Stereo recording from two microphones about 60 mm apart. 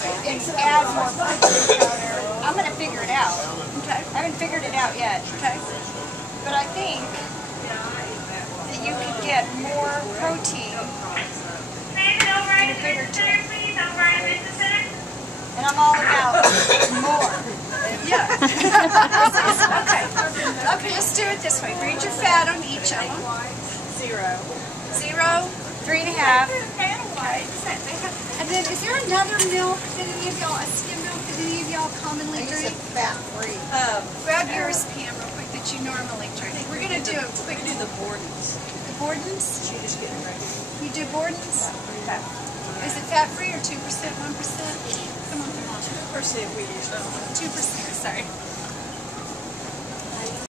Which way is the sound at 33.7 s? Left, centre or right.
Left.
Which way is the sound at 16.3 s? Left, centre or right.
Left.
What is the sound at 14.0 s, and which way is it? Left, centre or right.
Speech, left.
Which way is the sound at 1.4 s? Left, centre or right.
Left.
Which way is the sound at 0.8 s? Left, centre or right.
Left.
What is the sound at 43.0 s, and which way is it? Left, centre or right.
Speech, centre.